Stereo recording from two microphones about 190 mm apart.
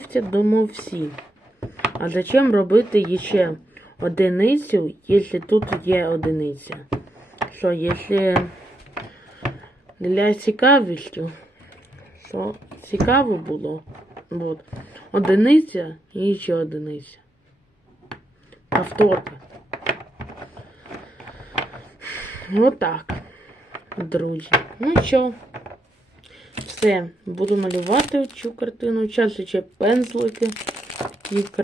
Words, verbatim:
Думав всі. А зачем робити ще одиницю, якщо тут є одиниця? Що, якщо для цікавості, що цікаво було, от, одиниця і ще одиниця. Повторка. От так, друзі. Ну що, все, буду малювати цю картину. Зараз ще пензлики і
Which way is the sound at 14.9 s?
10° left (ahead or behind).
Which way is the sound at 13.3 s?
25° right (ahead or behind).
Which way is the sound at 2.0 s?
10° left (ahead or behind).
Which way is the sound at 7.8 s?
10° left (ahead or behind).